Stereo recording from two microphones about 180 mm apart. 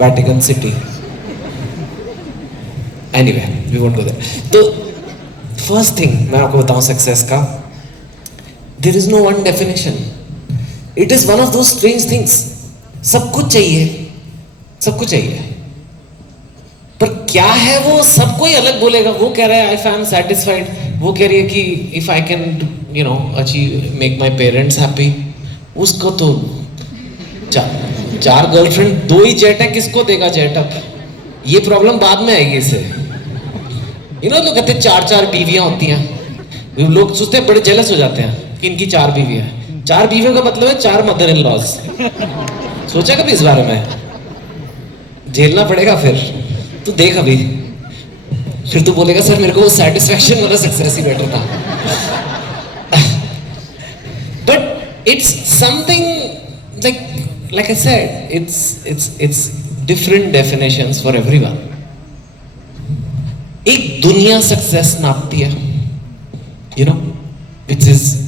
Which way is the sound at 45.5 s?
90° right.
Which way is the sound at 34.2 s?
90° right.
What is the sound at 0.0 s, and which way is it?
A man's voice, 80° right.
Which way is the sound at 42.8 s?
90° right.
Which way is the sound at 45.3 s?
90° right.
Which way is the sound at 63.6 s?
90° right.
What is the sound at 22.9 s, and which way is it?
A man's voice, 65° right (ahead or behind).